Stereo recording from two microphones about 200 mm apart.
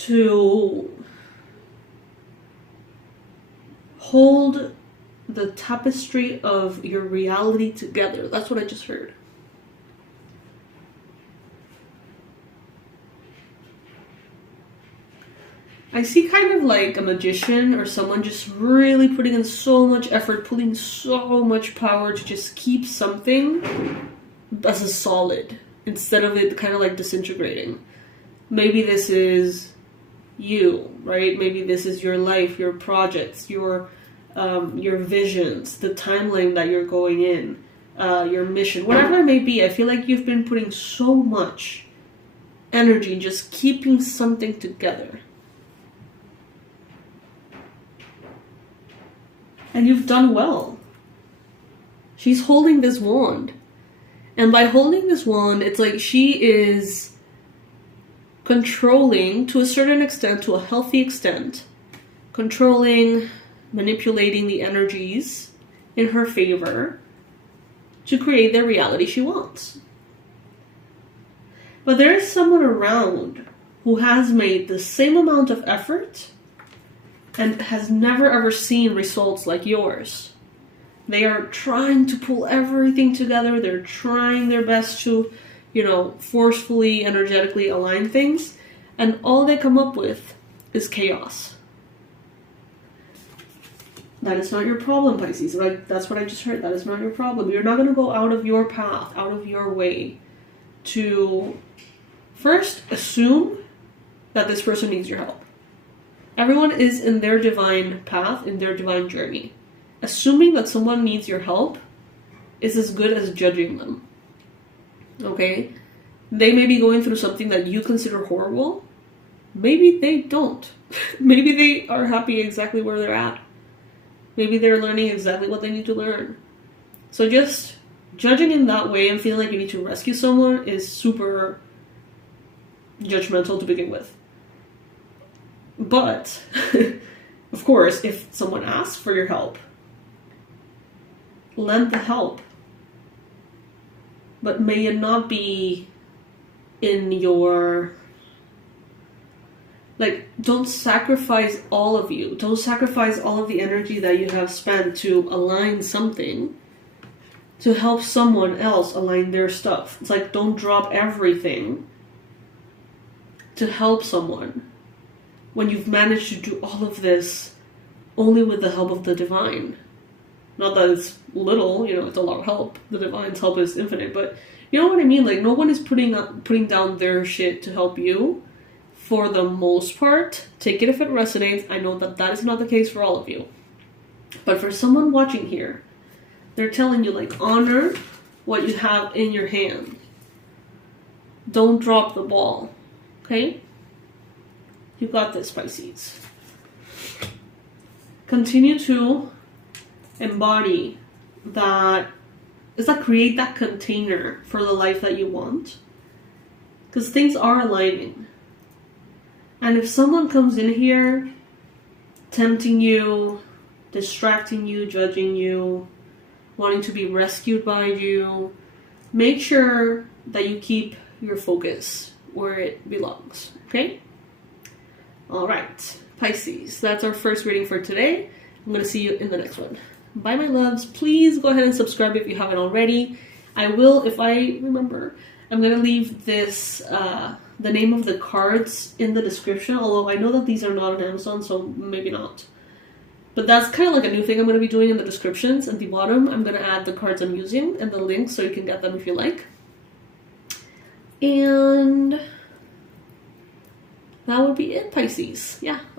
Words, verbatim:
to hold the tapestry of your reality together. That's what I just heard. I see kind of like a magician or someone just really putting in so much effort, putting so much power to just keep something as a solid instead of it kind of like disintegrating. Maybe this is you, right? Maybe this is your life, your projects, your um, your visions, the timeline that you're going in, uh, your mission, whatever it may be. I feel like you've been putting so much energy in just keeping something together. And you've done well. She's holding this wand. And by holding this wand, it's like she is controlling, to a certain extent, to a healthy extent, controlling, manipulating the energies in her favor to create the reality she wants. But there is someone around who has made the same amount of effort and has never ever seen results like yours. They are trying to pull everything together. They're trying their best to, you know, forcefully, energetically align things. And all they come up with is chaos. That is not your problem, Pisces. Like, that's what I just heard. That is not your problem. You're not going to go out of your path, out of your way to first assume that this person needs your help. Everyone is in their divine path, in their divine journey. Assuming that someone needs your help is as good as judging them. Okay? They may be going through something that you consider horrible. Maybe they don't. Maybe they are happy exactly where they're at. Maybe they're learning exactly what they need to learn. So just judging in that way and feeling like you need to rescue someone is super judgmental to begin with. But, of course, if someone asks for your help, lend the help. But may it not be in your... Like, don't sacrifice all of you. Don't sacrifice all of the energy that you have spent to align something to help someone else align their stuff. It's like, don't drop everything to help someone when you've managed to do all of this only with the help of the divine. Not that it's little, you know, it's a lot of help. The divine's help is infinite, but you know what I mean? Like, no one is putting up, putting down their shit to help you. For the most part, take it if it resonates. I know that that is not the case for all of you. But for someone watching here, they're telling you, like, honor what you have in your hand. Don't drop the ball, okay? You got this, Pisces. Continue to embody that, is that create that container for the life that you want. Because things are aligning. And if someone comes in here tempting you, distracting you, judging you, wanting to be rescued by you, make sure that you keep your focus where it belongs, okay? All right, Pisces, that's our first reading for today. I'm going to see you in the next one. Bye, my loves. Please go ahead and subscribe if you haven't already. I will, if I remember, I'm going to leave this... Uh, the name of the cards in the description, although I know that these are not on Amazon, so maybe not. But that's kind of like a new thing I'm going to be doing in the descriptions. At the bottom, I'm going to add the cards I'm using and the links so you can get them if you like. And that would be it, Pisces. Yeah.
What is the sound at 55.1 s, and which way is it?
Speech, 40° left (ahead or behind).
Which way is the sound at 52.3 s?
40° left (ahead or behind).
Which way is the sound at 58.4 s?
40° left (ahead or behind).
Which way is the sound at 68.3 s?
40° left (ahead or behind).